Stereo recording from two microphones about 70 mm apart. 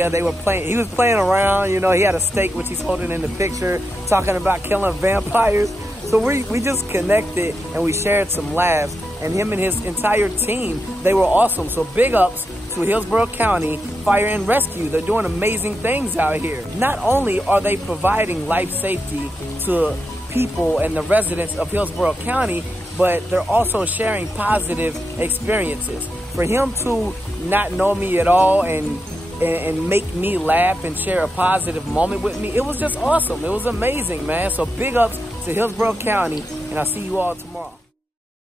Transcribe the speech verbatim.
Yeah, they were playing, he was playing around, you know, he had a stake, which he's holding in the picture, talking about killing vampires. So we, we just connected and we shared some laughs, and him and his entire team, they were awesome. So big ups to Hillsborough County Fire and Rescue. They're doing amazing things out here. Not only are they providing life safety to people and the residents of Hillsborough County, but they're also sharing positive experiences. For him to not know me at all and and make me laugh and share a positive moment with me, it was just awesome. It was amazing, man. So big ups to Hillsborough County, and I'll see you all tomorrow.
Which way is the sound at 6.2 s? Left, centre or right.
Right.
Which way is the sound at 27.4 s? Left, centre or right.
Right.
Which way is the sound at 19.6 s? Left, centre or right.
Right.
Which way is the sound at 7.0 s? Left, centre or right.
Right.